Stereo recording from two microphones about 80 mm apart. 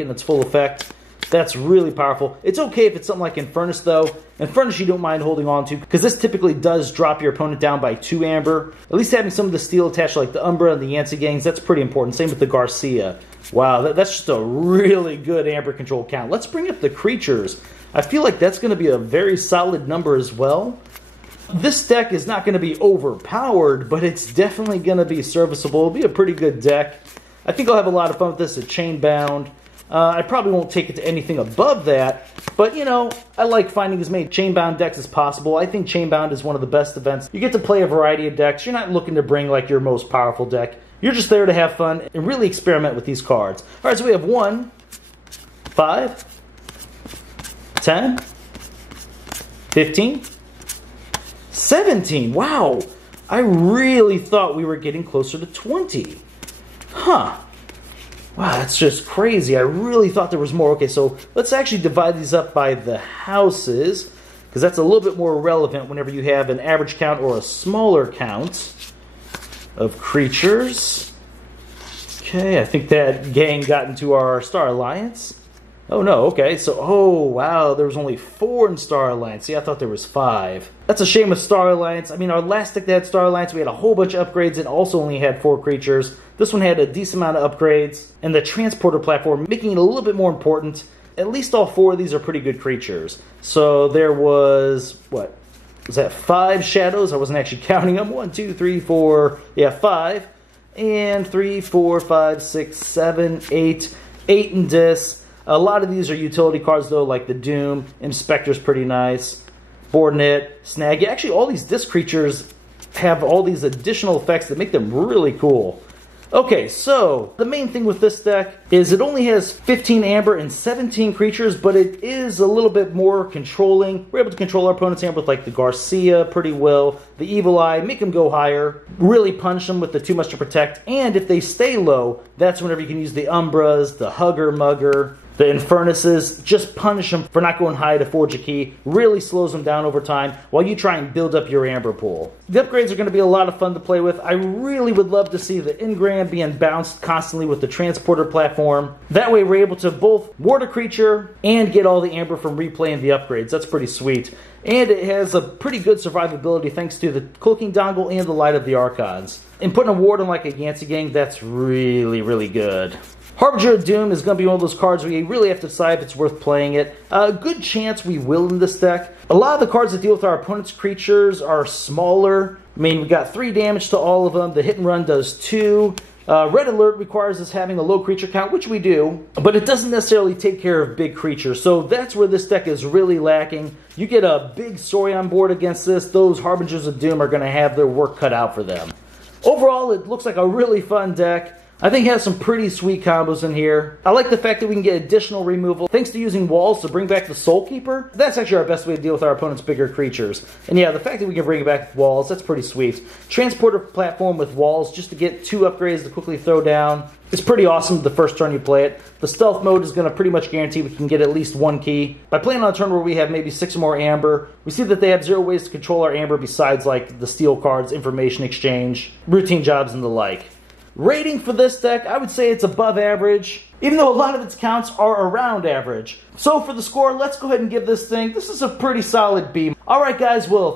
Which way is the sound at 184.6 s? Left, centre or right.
Centre.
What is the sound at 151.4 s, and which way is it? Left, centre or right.
A man's voice, centre.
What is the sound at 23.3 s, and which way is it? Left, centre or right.
Speech, centre.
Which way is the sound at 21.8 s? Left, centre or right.
Centre.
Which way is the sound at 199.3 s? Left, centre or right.
Centre.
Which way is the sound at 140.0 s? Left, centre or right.
Centre.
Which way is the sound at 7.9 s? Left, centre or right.
Centre.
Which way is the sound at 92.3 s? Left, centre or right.
Centre.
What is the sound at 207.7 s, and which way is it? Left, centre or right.
Speech, centre.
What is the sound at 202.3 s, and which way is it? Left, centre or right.
A man's voice, centre.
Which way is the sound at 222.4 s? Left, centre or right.
Left.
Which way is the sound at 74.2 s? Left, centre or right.
Centre.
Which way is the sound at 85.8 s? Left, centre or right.
Centre.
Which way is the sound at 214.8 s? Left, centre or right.
Right.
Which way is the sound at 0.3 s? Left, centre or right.
Centre.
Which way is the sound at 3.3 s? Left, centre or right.
Centre.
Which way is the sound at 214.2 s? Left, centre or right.
Left.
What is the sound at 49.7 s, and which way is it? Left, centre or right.
Speech, centre.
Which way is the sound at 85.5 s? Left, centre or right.
Centre.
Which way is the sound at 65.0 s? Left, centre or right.
Centre.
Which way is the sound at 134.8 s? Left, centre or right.
Centre.